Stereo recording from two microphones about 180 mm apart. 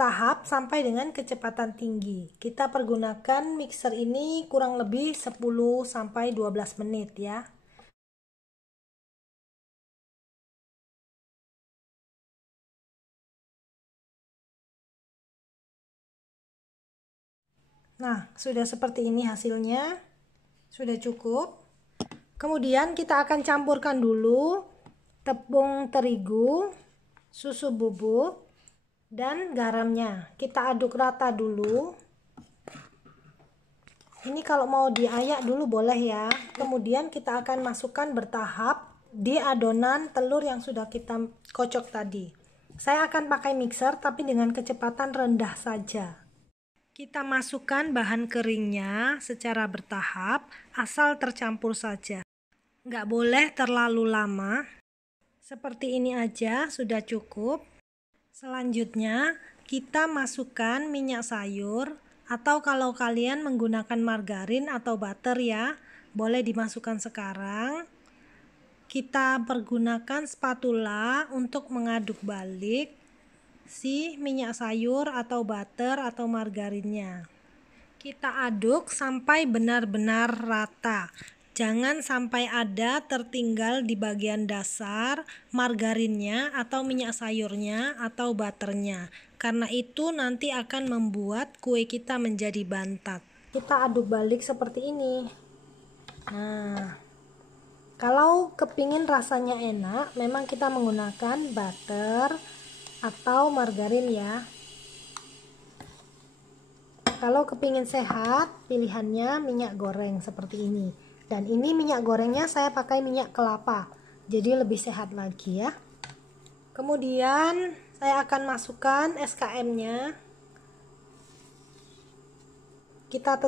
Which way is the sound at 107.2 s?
20° left (ahead or behind).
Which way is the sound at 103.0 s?
25° left (ahead or behind).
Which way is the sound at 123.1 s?
20° left (ahead or behind).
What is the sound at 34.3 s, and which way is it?
Speech, 15° left (ahead or behind).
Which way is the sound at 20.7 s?
15° left (ahead or behind).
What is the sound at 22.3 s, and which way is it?
A woman's voice, centre (ahead or behind).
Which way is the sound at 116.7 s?
15° right (ahead or behind).